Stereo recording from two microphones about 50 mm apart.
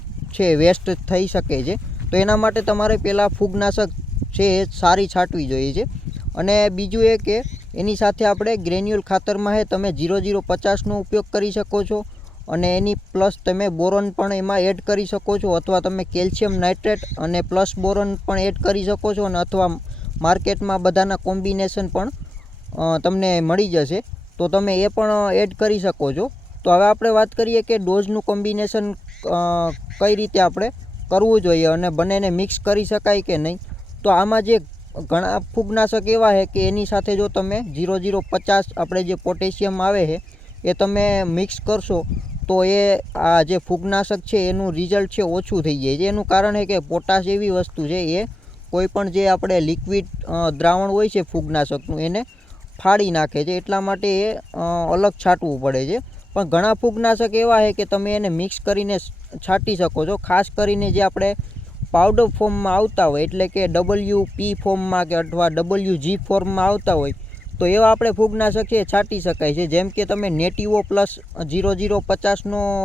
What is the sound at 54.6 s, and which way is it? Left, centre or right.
Speech, left.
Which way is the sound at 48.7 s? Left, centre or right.
Centre.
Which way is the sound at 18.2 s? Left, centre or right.
Left.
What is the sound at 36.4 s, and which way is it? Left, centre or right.
Speech, left.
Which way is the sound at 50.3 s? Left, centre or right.
Left.